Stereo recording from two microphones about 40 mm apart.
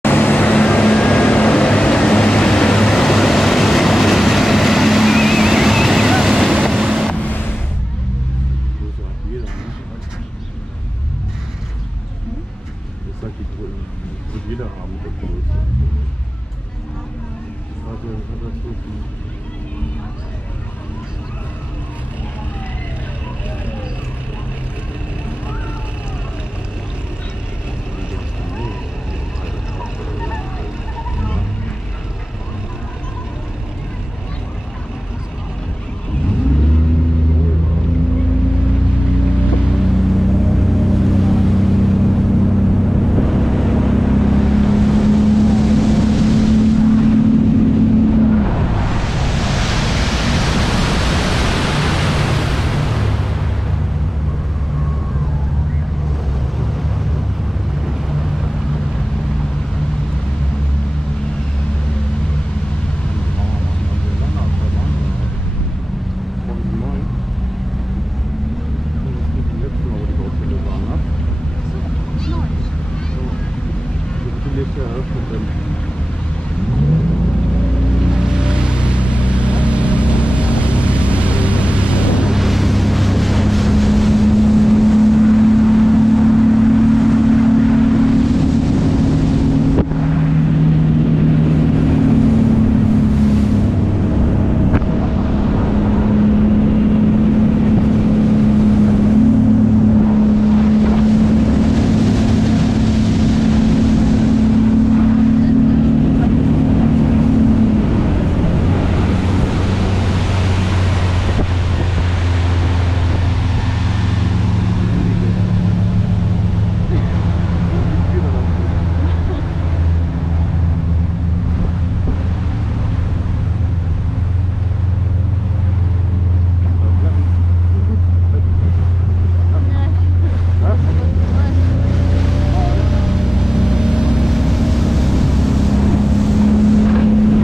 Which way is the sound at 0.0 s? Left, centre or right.
Left.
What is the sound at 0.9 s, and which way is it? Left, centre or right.
Vehicle, left.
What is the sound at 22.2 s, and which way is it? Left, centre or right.
Vehicle, left.